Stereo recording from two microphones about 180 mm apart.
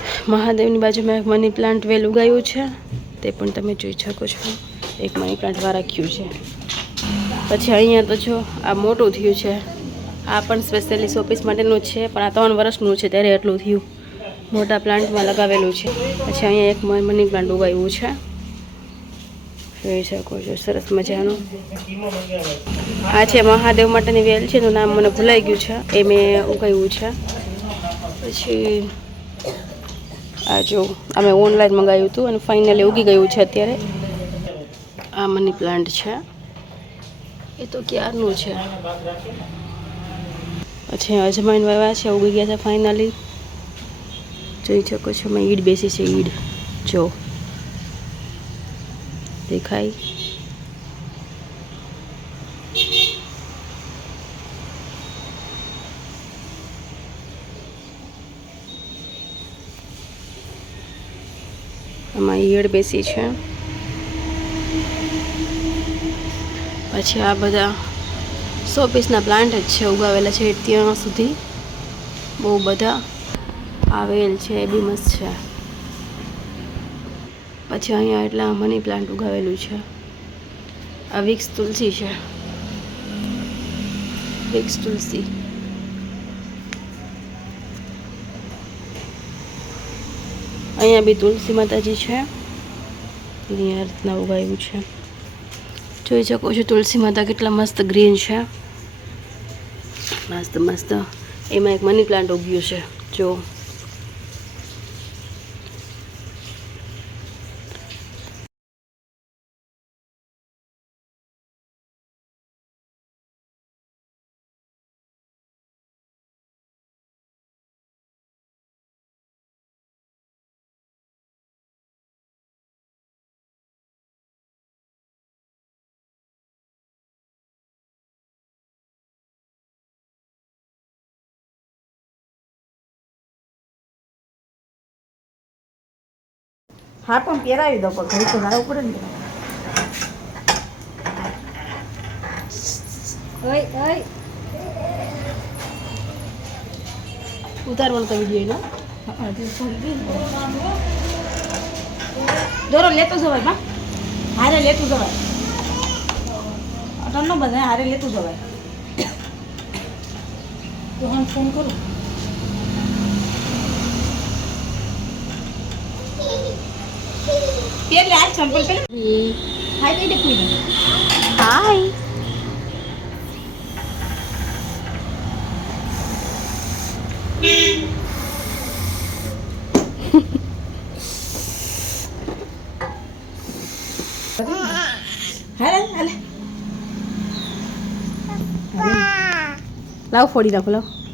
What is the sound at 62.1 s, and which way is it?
Speech, 5° right (ahead or behind).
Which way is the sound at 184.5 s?
20° right (ahead or behind).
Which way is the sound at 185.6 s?
45° left (ahead or behind).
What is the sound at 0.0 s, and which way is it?
Speech, 5° left (ahead or behind).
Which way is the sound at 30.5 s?
5° left (ahead or behind).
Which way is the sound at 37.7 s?
5° right (ahead or behind).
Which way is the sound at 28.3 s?
5° right (ahead or behind).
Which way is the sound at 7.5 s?
10° right (ahead or behind).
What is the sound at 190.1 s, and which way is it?
Speech, 15° left (ahead or behind).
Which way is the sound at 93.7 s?
5° right (ahead or behind).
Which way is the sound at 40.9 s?
Centre (ahead or behind).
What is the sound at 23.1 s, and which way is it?
Speech, centre (ahead or behind).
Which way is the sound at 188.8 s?
10° right (ahead or behind).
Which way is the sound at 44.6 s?
15° left (ahead or behind).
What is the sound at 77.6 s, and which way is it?
Speech, centre (ahead or behind).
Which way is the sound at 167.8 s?
30° left (ahead or behind).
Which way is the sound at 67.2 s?
Centre (ahead or behind).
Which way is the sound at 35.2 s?
Centre (ahead or behind).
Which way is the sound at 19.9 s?
10° left (ahead or behind).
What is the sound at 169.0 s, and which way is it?
A child's voice, 20° left (ahead or behind).